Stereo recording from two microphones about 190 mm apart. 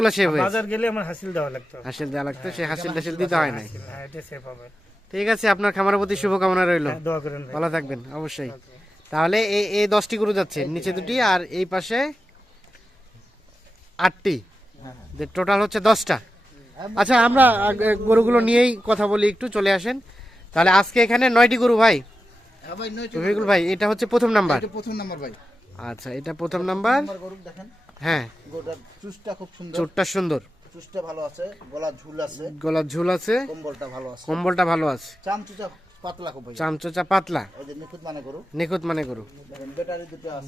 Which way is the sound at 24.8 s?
55° left (ahead or behind).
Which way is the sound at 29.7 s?
Centre (ahead or behind).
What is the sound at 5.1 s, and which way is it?
A man's voice, centre (ahead or behind).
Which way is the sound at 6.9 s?
10° left (ahead or behind).